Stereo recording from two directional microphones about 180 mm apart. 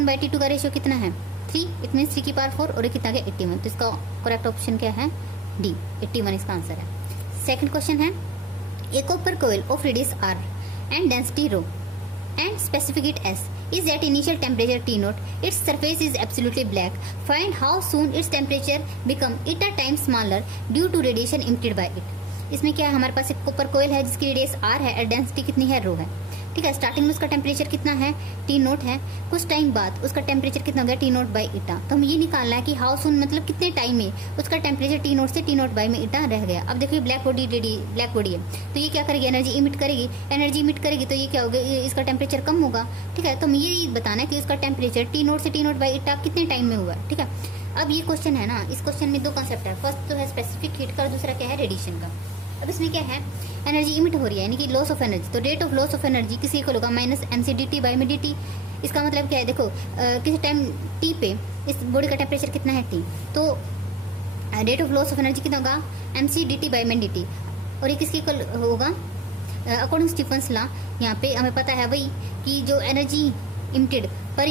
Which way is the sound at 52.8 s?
40° right (ahead or behind).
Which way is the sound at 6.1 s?
55° right (ahead or behind).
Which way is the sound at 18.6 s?
50° right (ahead or behind).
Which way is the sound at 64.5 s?
55° right (ahead or behind).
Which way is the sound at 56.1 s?
55° right (ahead or behind).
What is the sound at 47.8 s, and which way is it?
A woman's voice, 55° right (ahead or behind).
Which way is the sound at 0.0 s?
55° right (ahead or behind).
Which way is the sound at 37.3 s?
50° right (ahead or behind).